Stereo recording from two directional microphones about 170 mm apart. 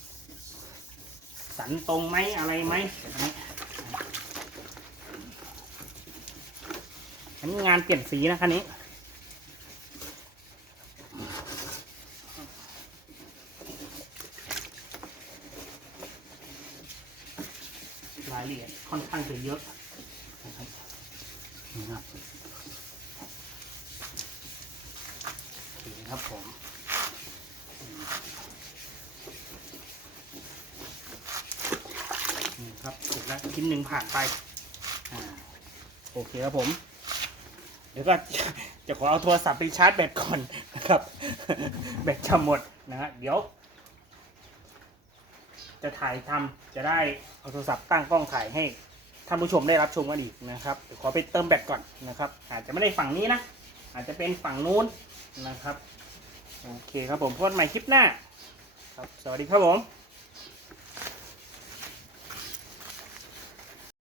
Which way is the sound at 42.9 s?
15° right (ahead or behind).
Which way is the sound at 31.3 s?
15° right (ahead or behind).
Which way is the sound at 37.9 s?
35° right (ahead or behind).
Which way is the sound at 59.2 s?
25° right (ahead or behind).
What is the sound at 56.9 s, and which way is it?
Speech, 20° right (ahead or behind).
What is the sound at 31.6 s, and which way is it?
Dog, 10° right (ahead or behind).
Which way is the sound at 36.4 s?
20° right (ahead or behind).